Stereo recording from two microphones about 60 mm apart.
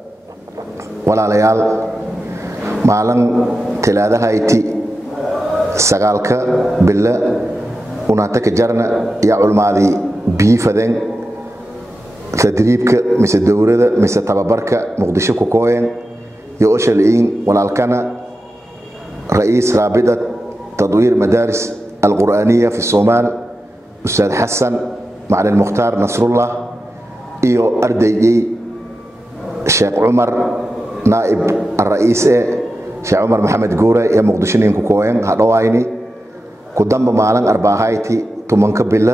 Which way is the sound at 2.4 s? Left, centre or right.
Right.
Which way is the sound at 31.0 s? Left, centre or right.
Right.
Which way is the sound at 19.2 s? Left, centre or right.
Right.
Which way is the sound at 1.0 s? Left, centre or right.
Right.